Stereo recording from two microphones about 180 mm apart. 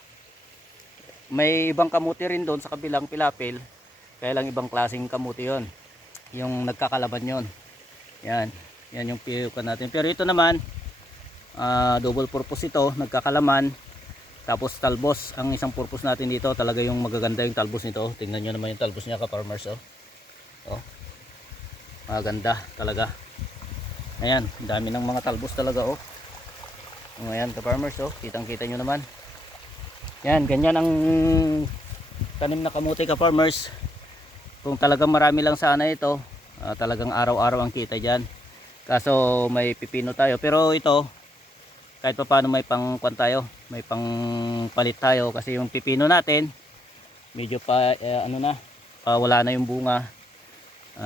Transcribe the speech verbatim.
May ibang kamuti rin doon sa kabilang pilapil, kaya lang ibang klaseng kamuti yon, yung nagkakalaban yon. Yan, yan yung piyukan natin. Pero ito naman, uh, double purpose ito, nagkakalaman, tapos talbos. Ang isang purpose natin dito, talaga yung magaganda yung talbos nito. Tingnan nyo naman yung talbos niya, ka-farmers. Oh. Oh. Maganda talaga. Ayan, dami ng mga talbos talaga. Oh. Ayan, ka-farmers. Oh. Kitang kita nyo naman. Yan, ganyan ang tanim na kamuti, ka-farmers. Kung talagang marami lang sana ito, uh, talagang araw-araw ang kita dyan. Kaso may pipino tayo. Pero ito, kahit pa paano may pangkwan tayo, may pangpalit tayo. Kasi yung pipino natin, medyo pa, uh, ano na, uh, wala na yung bunga.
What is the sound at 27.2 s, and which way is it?
Speech, 15° left (ahead or behind).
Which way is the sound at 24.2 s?
25° left (ahead or behind).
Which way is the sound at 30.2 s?
5° left (ahead or behind).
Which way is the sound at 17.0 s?
20° left (ahead or behind).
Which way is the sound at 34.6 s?
20° left (ahead or behind).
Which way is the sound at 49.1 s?
20° left (ahead or behind).